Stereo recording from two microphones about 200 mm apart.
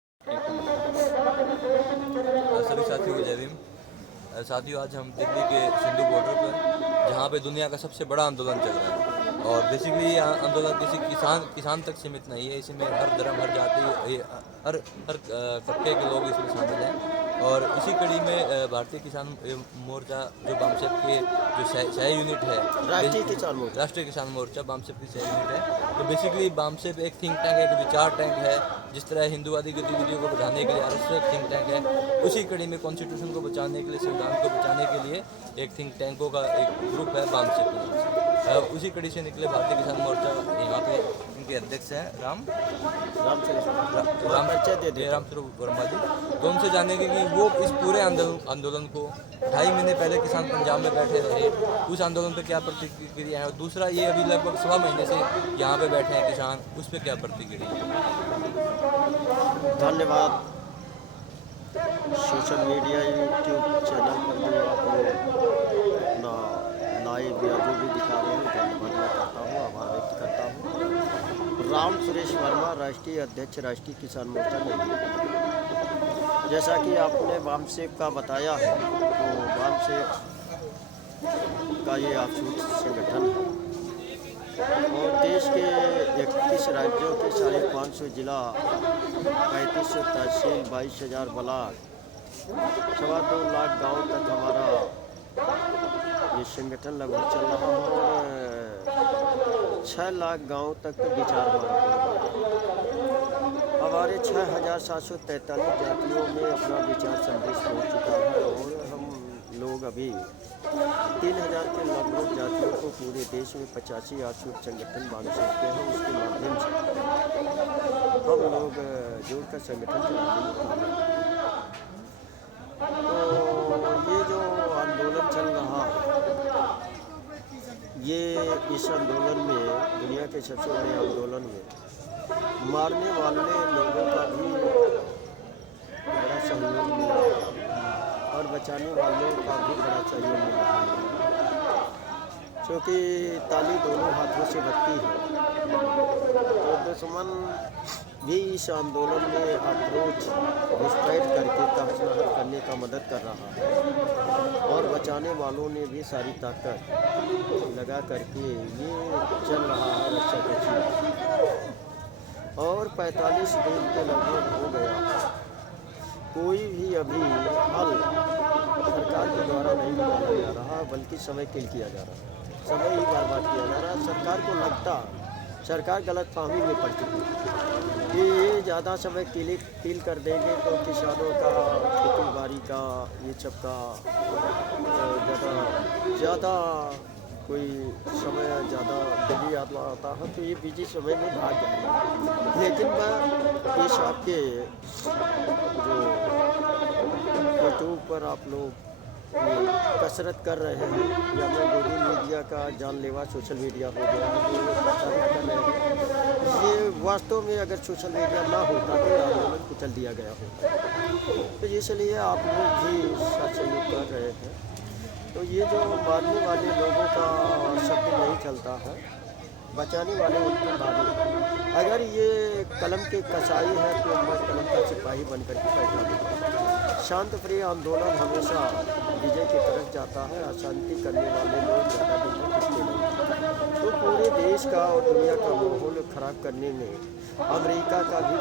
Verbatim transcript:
सभी साथियों को जय भीम। साथियों, आज हम दिल्ली के सिंधु बॉर्डर पर, जहाँ पे दुनिया का सबसे बड़ा आंदोलन चल रहा है, और बेसिकली ये आंदोलन किसी किसान किसान तक सीमित नहीं है। इसमें हर धर्म, हर जाति, हर हर तबके के लोग इसमें शामिल हैं। और इसी कड़ी में भारतीय किसान मोर्चा जो बामसेप के जो सह यूनिट है, राष्ट्रीय किसान मोर्चा राष्ट्रीय किसान मोर्चा बामसेप की सह यूनिट है। तो बेसिकली बामसेप एक थिंक टैंक है, एक विचार टैंक है। जिस तरह हिंदुवादी गतिविधियों को बढ़ाने के लिए आरएसएस एक थिंक टैंक है, उसी कड़ी में कॉन्स्टिट्यूशन को बचाने के लिए, संविधान को बचाने के लिए एक थिंक टैंकों का एक ग्रुप है बामसेप। उसी कड़ी से निकले भारतीय किसान मोर्चा यहाँ पे इनके अध्यक्ष हैं राम राम राम राम स्वरूप वर्मा जी। तो उनसे जानेंगे कि वो इस पूरे आंदोलन आंदोलन को ढाई महीने पहले किसान पंजाब में बैठे रहे, उस आंदोलन पर क्या प्रतिक्रिया है, और दूसरा ये अभी लगभग सवा महीने से यहाँ पे बैठे हैं किसान, उस पर क्या प्रतिक्रिया है। धन्यवाद। सोशल मीडिया यूट्यूब चैनल पर जो आपको अपना लाइव या जो भी दिखा रहे हैं, धन्यवाद मैं करता हूँ, आभार व्यक्त करता हूँ। राम सुरेश वर्मा, राष्ट्रीय अध्यक्ष, राष्ट्रीय किसान मोर्चा नई दिल्ली। जैसा कि आपने बामसेप का बताया है, तो बामसेप का ये ऑफशूट संगठन है और देश के इकतीस राज्यों के साढ़े पाँच सौ जिला, पैंतीस सौ तहसील, बाईस हज़ार ब्लॉक, सवा दो लाख गाँव तक हमारा ये संगठन लगभग चल रहा है और छः लाख गाँव तक तो विचार हमारे छः हज़ार सात सौ तैंतालीस जातियों में अपना विचार संदेश हो चुका है और हम लोग अभी तीन हज़ार के लगभग जातियों को पूरे देश में पचासी आशुत संगठन बांध सकते हैं। उसके माध्यम से हम लोग जोड़कर संगठन चलाने में। तो ये जो आंदोलन चल रहा है, ये इस आंदोलन में, दुनिया के सबसे बड़े आंदोलन में मारने वाले लोगों का भी बड़ा सहयोग मिला और बचाने वालों का भी बड़ा सहयोग मिला है, क्योंकि ताली दोनों हाथों से बजती है। तो दुश्मन भी इस आंदोलन में अप्रोच घुसपैठ करके तहस-नहस करने का मदद कर रहा है और बचाने वालों ने भी सारी ताकत लगा करके ये चल रहा है रक्षा कची। और पैंतालीस दिन के लगभग हो गया, कोई भी अभी हल सरकार के द्वारा नहीं निकाला जा रहा, बल्कि समय किल किया जा रहा है, समय ही बर्बाद किया जा रहा है। सरकार को लगता, सरकार गलत फहमी में पड़ चुकी है कि ये ज़्यादा समय किल किल कर देंगे तो किसानों का, खेती बाड़ी का, ये सब का ज़्यादा ज़्यादा कोई समय ज़्यादा बिजी आता आता है तो ये बिजी समय में भाग जाएगा। लेकिन मैं इस आपके जो यूट्यूब पर आप लोग कसरत कर रहे हैं, या मैं गोदी मीडिया का जानलेवा सोशल मीडिया हो गया है, जो कसरत कर रहे हैं, ये वास्तव में अगर सोशल मीडिया ना होता तो आंदोलन कुचल दिया गया होता। तो इसलिए आप लोग भी सहयोग कर रहे हैं। तो ये जो मारने वाले लोगों का शब्द नहीं चलता है, बचाने वाले उनके मारे। अगर ये कलम के कसाई है तो मैं कलम का सिपाही बनकर के बैठा दूँगा। शांत प्रिय आंदोलन हमेशा विजय की तरफ जाता है, अशांति करने वाले लोग ज़्यादा दिन तक टिकते नहीं। तो पूरे देश का और दुनिया का माहौल खराब करने में अमेरिका का भी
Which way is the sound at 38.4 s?
25° left (ahead or behind).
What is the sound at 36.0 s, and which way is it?
Speech, 25° left (ahead or behind).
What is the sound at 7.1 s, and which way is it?
Speech, 25° left (ahead or behind).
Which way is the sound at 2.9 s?
15° left (ahead or behind).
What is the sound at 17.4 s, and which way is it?
Speech, 20° left (ahead or behind).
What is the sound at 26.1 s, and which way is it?
Speech, 20° left (ahead or behind).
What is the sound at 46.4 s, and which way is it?
Speech, 20° left (ahead or behind).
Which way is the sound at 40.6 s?
30° left (ahead or behind).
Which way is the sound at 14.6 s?
20° left (ahead or behind).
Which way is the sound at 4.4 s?
15° left (ahead or behind).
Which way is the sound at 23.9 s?
25° left (ahead or behind).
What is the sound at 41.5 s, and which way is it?
Speech, 15° left (ahead or behind).